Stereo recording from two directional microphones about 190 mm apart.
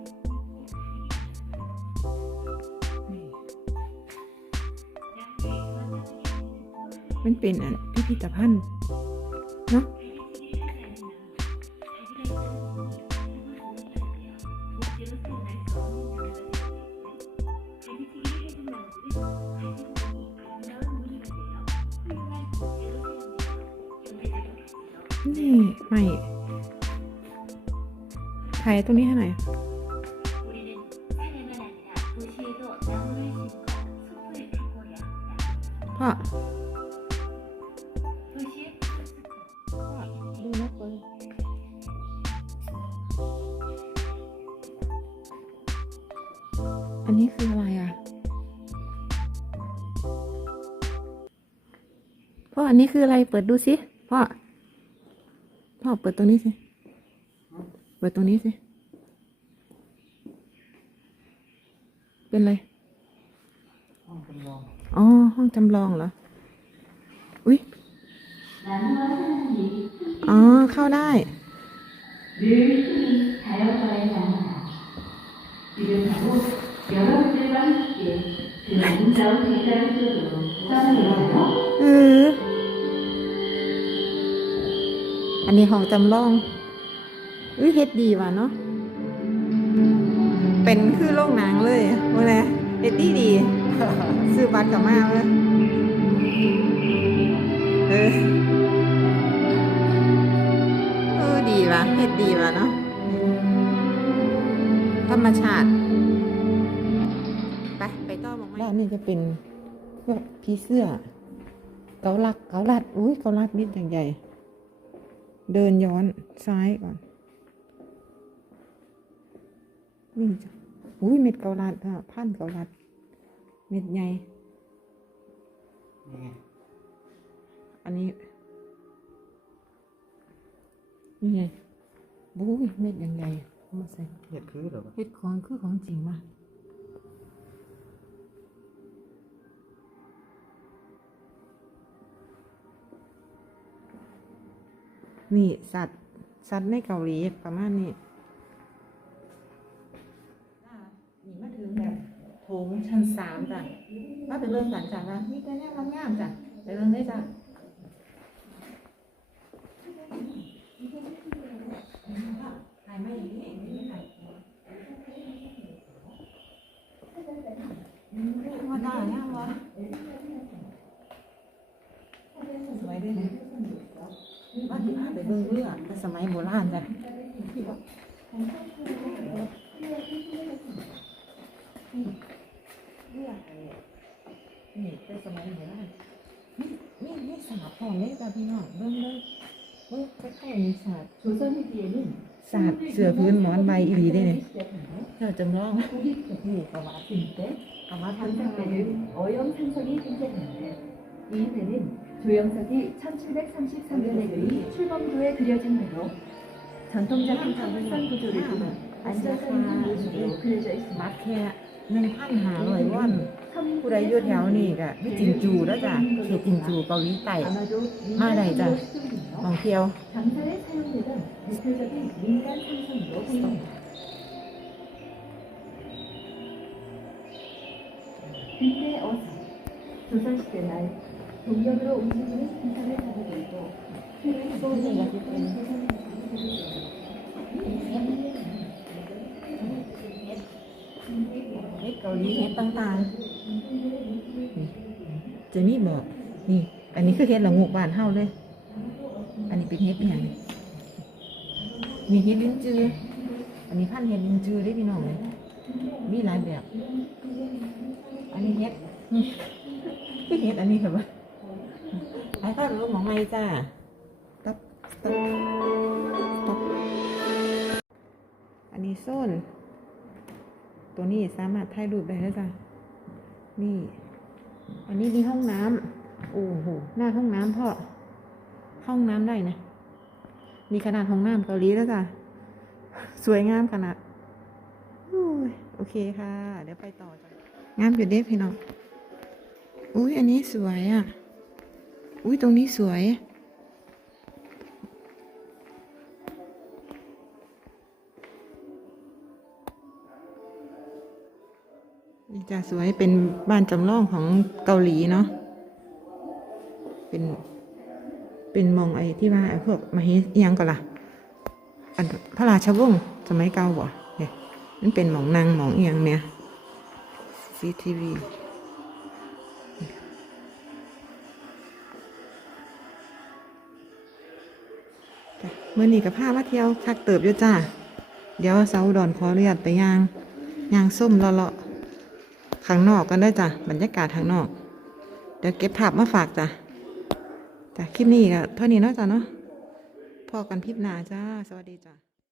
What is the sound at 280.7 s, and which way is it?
A woman's voice, centre (ahead or behind).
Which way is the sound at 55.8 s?
10° right (ahead or behind).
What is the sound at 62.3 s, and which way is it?
Speech, 5° right (ahead or behind).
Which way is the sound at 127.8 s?
10° right (ahead or behind).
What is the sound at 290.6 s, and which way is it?
A woman's voice, centre (ahead or behind).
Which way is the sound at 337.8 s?
10° right (ahead or behind).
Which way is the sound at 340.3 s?
Centre (ahead or behind).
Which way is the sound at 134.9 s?
5° right (ahead or behind).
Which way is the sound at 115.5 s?
30° right (ahead or behind).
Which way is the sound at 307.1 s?
Centre (ahead or behind).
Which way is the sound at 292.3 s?
10° left (ahead or behind).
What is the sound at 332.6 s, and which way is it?
A woman's voice, centre (ahead or behind).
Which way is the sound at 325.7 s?
10° right (ahead or behind).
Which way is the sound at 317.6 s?
Centre (ahead or behind).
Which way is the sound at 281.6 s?
15° right (ahead or behind).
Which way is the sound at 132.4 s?
15° right (ahead or behind).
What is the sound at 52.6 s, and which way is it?
A woman's voice, 10° right (ahead or behind).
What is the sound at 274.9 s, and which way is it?
Speech, 5° left (ahead or behind).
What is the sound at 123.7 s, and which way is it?
Speech, 10° right (ahead or behind).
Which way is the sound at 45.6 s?
Centre (ahead or behind).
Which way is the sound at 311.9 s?
5° right (ahead or behind).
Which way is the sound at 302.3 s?
Centre (ahead or behind).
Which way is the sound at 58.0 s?
10° right (ahead or behind).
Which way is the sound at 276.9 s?
10° left (ahead or behind).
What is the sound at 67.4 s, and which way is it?
Speech, 10° right (ahead or behind).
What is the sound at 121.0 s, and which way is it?
Speech, 10° right (ahead or behind).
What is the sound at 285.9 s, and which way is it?
A woman's voice, centre (ahead or behind).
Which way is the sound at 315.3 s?
5° right (ahead or behind).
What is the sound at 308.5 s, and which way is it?
A woman's voice, 25° right (ahead or behind).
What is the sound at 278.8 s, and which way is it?
A woman's voice, 5° left (ahead or behind).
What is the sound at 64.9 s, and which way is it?
Speech, 10° left (ahead or behind).